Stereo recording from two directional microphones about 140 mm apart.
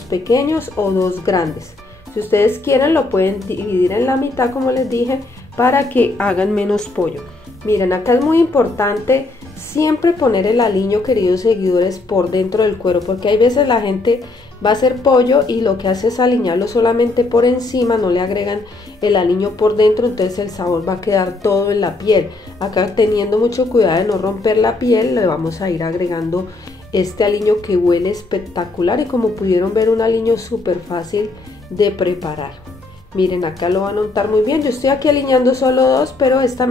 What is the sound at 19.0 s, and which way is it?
A woman's voice, 30° left (ahead or behind).